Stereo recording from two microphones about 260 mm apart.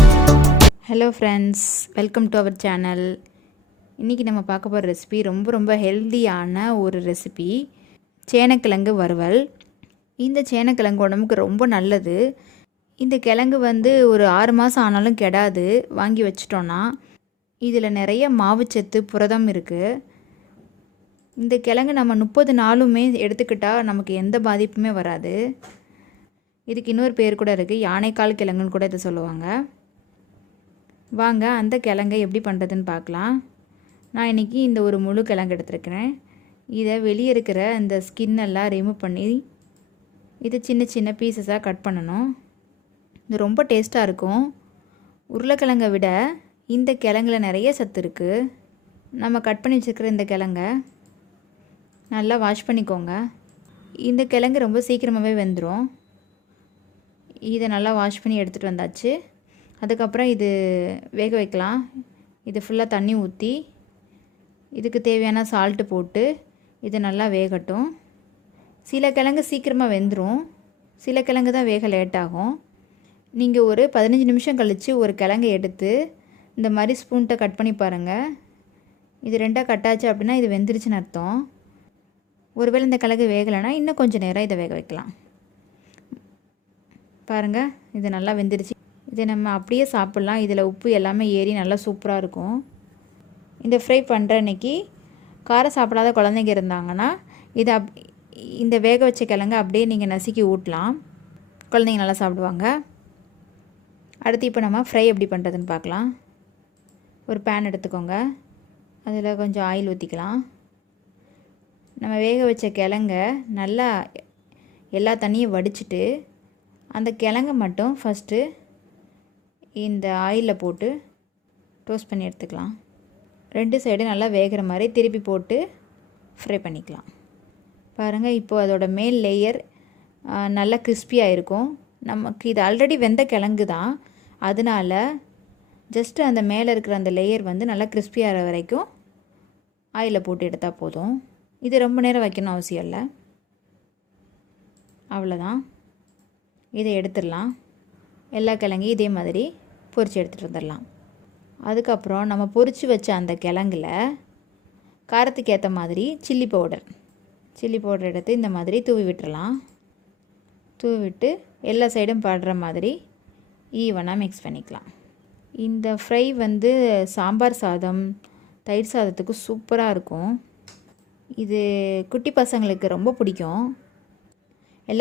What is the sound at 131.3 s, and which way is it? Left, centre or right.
A woman's voice, left.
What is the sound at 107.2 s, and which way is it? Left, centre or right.
A woman's voice, left.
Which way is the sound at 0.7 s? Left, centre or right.
Left.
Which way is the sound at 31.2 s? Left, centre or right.
Left.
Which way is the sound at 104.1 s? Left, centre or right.
Left.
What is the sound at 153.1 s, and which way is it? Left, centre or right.
A woman's voice, left.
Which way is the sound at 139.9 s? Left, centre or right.
Left.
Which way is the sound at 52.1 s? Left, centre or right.
Left.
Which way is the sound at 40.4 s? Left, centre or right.
Left.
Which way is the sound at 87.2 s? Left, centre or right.
Left.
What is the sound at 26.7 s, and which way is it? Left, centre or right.
Speech, left.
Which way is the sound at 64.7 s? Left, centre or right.
Left.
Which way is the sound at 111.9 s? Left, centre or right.
Left.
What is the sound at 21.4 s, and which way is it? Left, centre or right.
Speech, left.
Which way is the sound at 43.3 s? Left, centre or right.
Left.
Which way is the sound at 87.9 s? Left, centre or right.
Left.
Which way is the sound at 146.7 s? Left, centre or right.
Left.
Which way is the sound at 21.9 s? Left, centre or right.
Left.